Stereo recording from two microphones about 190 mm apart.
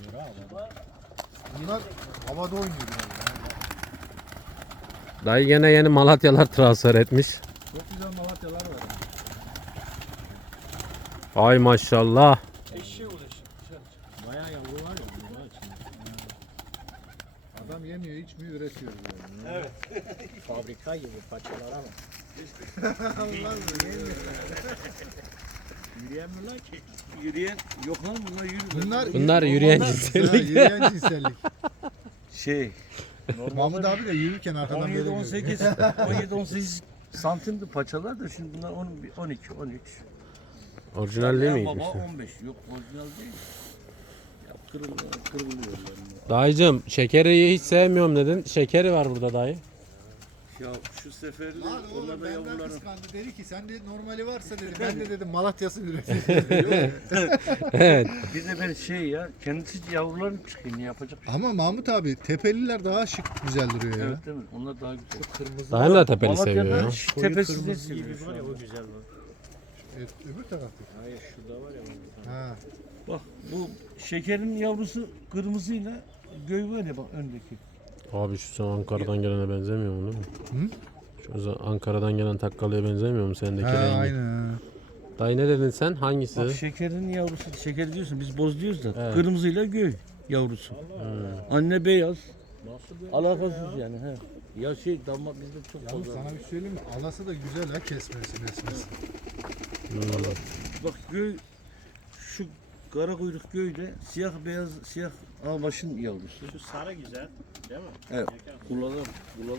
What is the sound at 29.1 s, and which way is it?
Speech, 50° right (ahead or behind).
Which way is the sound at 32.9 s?
35° right (ahead or behind).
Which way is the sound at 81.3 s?
35° right (ahead or behind).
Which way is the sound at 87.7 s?
90° right.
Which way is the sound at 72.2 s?
90° right.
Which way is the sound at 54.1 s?
55° right (ahead or behind).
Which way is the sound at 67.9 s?
90° right.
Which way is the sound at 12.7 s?
30° right (ahead or behind).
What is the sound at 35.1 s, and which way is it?
Speech, 70° right (ahead or behind).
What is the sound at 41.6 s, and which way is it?
Speech, 75° right (ahead or behind).